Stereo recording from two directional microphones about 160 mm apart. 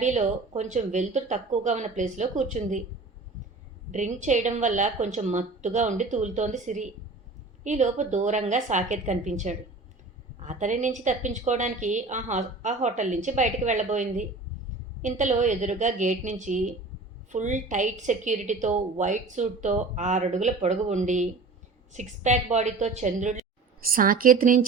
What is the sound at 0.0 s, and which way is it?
A woman's voice, 50° right (ahead or behind).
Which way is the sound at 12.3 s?
50° right (ahead or behind).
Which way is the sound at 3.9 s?
50° right (ahead or behind).